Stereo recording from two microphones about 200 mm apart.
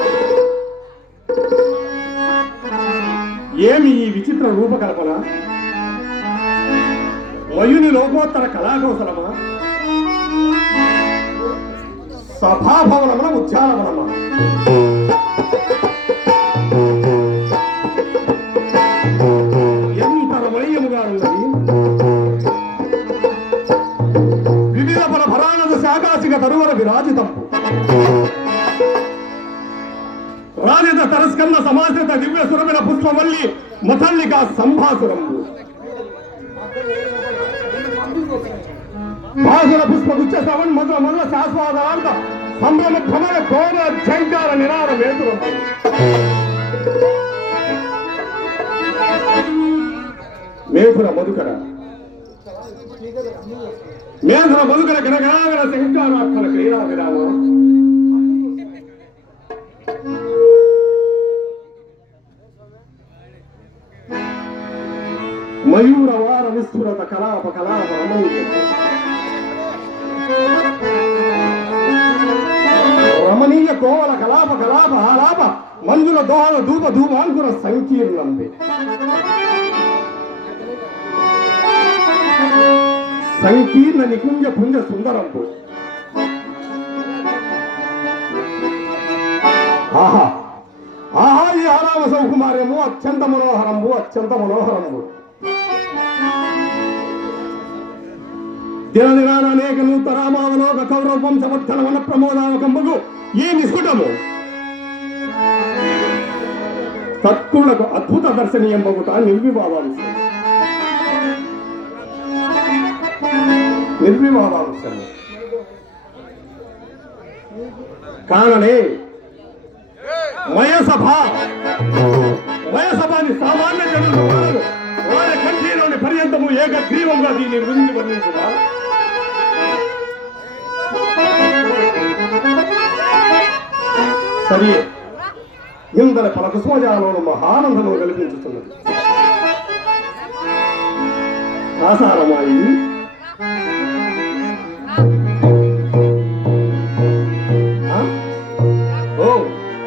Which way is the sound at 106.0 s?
40° right (ahead or behind).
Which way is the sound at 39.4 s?
40° left (ahead or behind).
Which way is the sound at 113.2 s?
40° right (ahead or behind).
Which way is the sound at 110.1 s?
40° right (ahead or behind).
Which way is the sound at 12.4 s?
40° right (ahead or behind).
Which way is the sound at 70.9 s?
40° left (ahead or behind).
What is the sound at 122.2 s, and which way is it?
Music, 40° right (ahead or behind).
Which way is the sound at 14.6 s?
40° right (ahead or behind).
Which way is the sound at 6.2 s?
40° right (ahead or behind).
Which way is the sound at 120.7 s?
40° right (ahead or behind).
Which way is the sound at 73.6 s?
40° right (ahead or behind).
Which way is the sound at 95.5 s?
40° right (ahead or behind).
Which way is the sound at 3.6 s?
40° right (ahead or behind).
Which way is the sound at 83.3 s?
40° right (ahead or behind).